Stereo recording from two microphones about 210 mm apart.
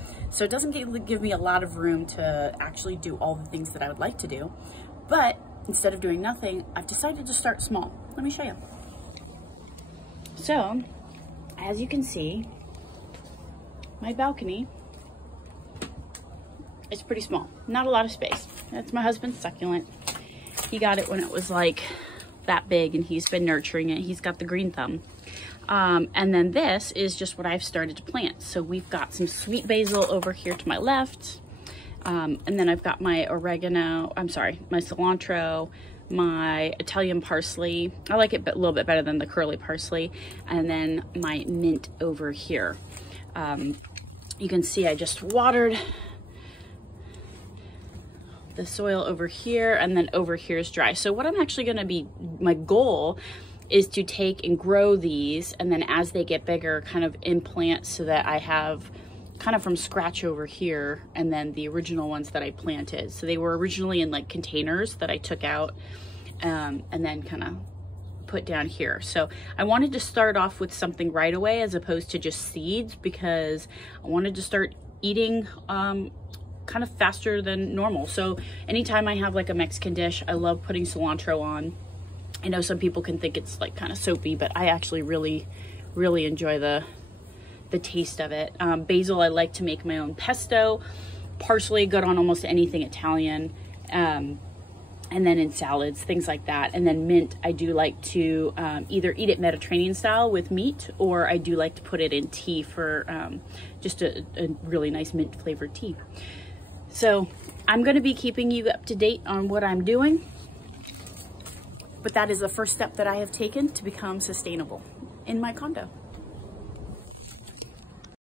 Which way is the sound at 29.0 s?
10° right (ahead or behind).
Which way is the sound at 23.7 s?
Centre (ahead or behind).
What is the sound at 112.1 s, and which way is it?
A woman's voice, 10° right (ahead or behind).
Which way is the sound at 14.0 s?
5° right (ahead or behind).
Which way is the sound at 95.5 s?
25° right (ahead or behind).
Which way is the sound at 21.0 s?
10° right (ahead or behind).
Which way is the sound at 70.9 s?
Centre (ahead or behind).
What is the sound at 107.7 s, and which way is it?
A woman's voice, 5° right (ahead or behind).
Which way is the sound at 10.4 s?
Centre (ahead or behind).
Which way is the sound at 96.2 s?
40° right (ahead or behind).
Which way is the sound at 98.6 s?
10° right (ahead or behind).